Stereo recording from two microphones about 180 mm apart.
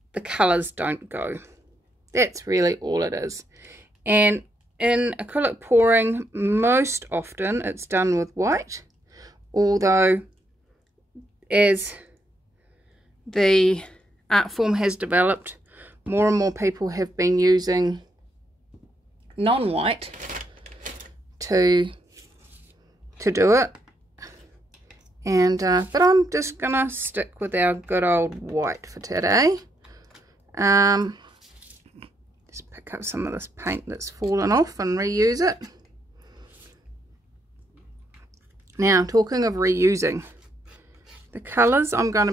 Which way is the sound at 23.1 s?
15° right (ahead or behind).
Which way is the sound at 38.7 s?
15° right (ahead or behind).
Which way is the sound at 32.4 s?
15° right (ahead or behind).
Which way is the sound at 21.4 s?
20° right (ahead or behind).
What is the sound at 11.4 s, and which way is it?
Speech, 10° right (ahead or behind).